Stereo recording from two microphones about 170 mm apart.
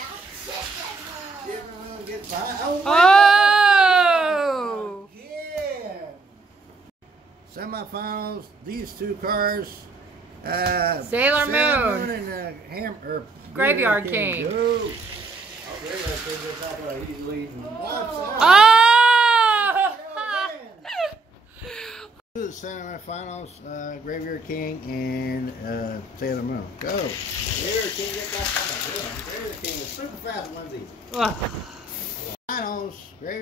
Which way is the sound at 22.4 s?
45° left (ahead or behind).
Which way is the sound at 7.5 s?
65° right (ahead or behind).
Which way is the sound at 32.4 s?
55° left (ahead or behind).